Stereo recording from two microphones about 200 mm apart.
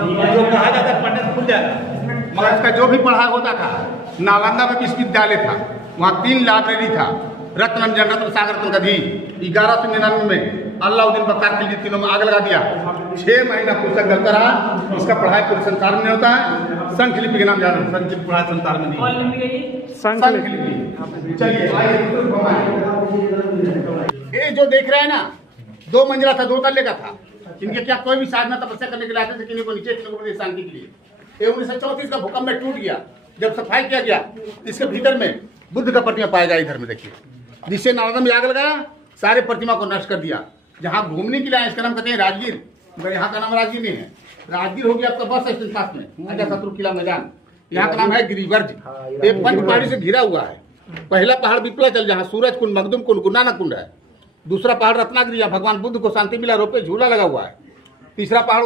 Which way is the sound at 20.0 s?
15° left (ahead or behind).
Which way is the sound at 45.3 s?
50° left (ahead or behind).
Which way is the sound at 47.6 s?
10° left (ahead or behind).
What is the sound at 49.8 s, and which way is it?
A man's voice, 15° left (ahead or behind).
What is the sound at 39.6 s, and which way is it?
A man's voice, 10° left (ahead or behind).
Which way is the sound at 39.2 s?
5° right (ahead or behind).